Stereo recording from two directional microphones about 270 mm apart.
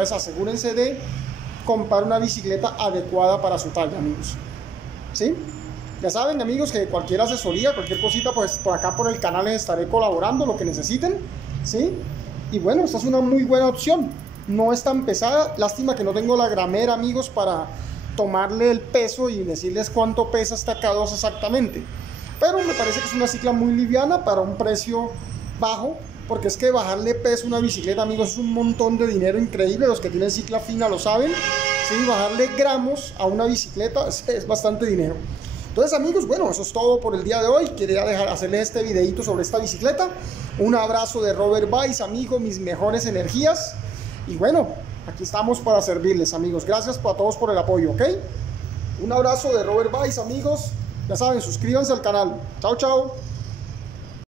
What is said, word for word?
Entonces asegúrense de comprar una bicicleta adecuada para su talla, amigos. ¿Sí? Ya saben, amigos, que cualquier asesoría, cualquier cosita, pues por acá por el canal les estaré colaborando, lo que necesiten. ¿Sí? Y bueno, esta es una muy buena opción. No es tan pesada. Lástima que no tengo la gramera, amigos, para tomarle el peso y decirles cuánto pesa esta K dos exactamente. Pero me parece que es una cicla muy liviana para un precio bajo. Porque es que bajarle peso a una bicicleta, amigos, es un montón de dinero increíble. Los que tienen cicla fina lo saben. ¿Sí? Bajarle gramos a una bicicleta es, es bastante dinero. Entonces, amigos, bueno, eso es todo por el día de hoy. Quería dejar, hacerles este videito sobre esta bicicleta. Un abrazo de Robert Bikes, amigo, mis mejores energías. Y bueno, aquí estamos para servirles, amigos. Gracias a todos por el apoyo, ¿ok? Un abrazo de Robert Bikes, amigos. Ya saben, suscríbanse al canal. Chao, chao.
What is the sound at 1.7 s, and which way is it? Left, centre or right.
Speech, centre.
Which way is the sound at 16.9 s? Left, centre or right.
Right.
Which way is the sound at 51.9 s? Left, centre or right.
Centre.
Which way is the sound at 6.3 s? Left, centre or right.
Centre.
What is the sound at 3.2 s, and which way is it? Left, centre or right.
Speech, centre.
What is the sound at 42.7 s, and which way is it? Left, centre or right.
Speech, centre.